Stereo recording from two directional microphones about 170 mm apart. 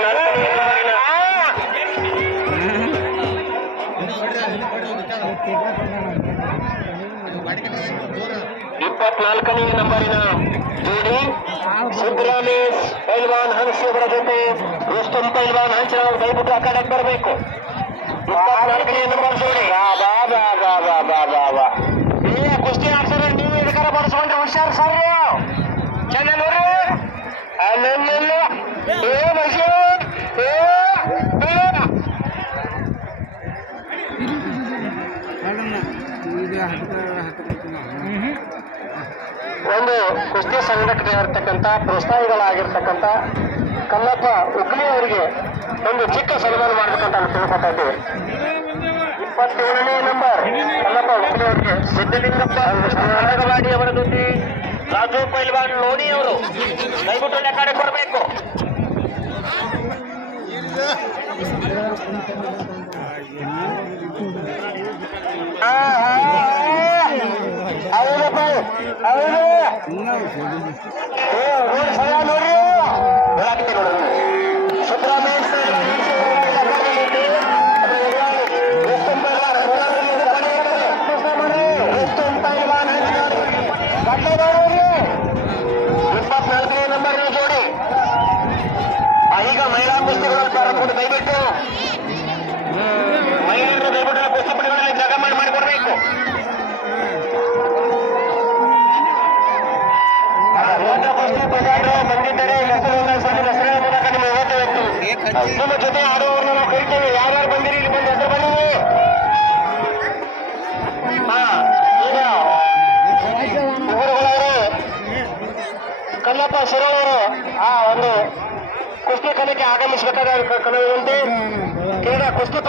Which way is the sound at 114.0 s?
50° left (ahead or behind).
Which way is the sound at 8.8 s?
30° left (ahead or behind).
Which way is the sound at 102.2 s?
45° left (ahead or behind).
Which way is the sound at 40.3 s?
20° left (ahead or behind).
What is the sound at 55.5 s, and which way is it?
A man's voice, 15° left (ahead or behind).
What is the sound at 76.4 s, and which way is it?
Run, 20° left (ahead or behind).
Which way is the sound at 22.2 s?
30° left (ahead or behind).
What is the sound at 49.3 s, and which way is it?
A man's voice, 15° left (ahead or behind).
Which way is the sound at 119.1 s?
45° left (ahead or behind).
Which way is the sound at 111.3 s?
45° left (ahead or behind).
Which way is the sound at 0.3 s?
45° left (ahead or behind).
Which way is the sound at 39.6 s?
20° left (ahead or behind).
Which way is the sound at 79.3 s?
20° left (ahead or behind).